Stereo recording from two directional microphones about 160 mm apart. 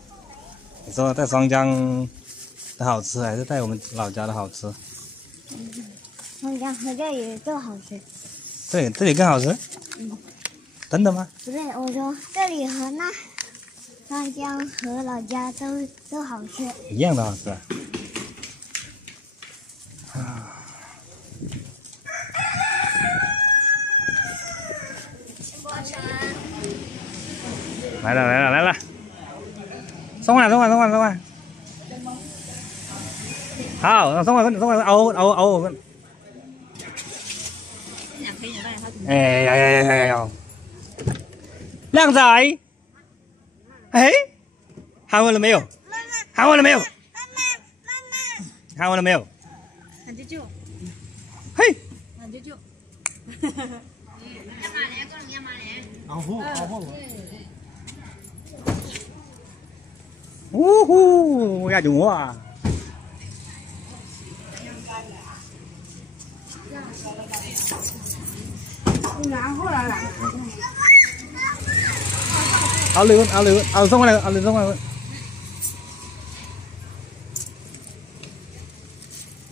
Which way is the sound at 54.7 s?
85° right.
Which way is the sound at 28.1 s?
5° right (ahead or behind).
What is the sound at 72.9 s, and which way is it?
Speech, 10° left (ahead or behind).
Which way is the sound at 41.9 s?
Centre (ahead or behind).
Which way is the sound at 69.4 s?
15° left (ahead or behind).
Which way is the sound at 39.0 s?
5° right (ahead or behind).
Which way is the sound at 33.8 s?
10° right (ahead or behind).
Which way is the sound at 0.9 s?
Centre (ahead or behind).